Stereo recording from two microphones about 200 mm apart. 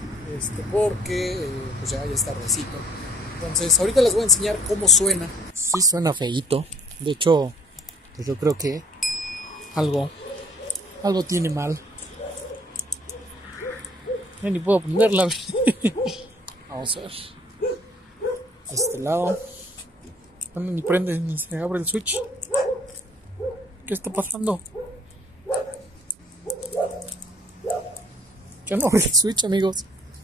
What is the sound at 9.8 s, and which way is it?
Speech, 5° right (ahead or behind).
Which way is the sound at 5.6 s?
15° right (ahead or behind).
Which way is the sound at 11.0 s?
20° right (ahead or behind).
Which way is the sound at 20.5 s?
10° right (ahead or behind).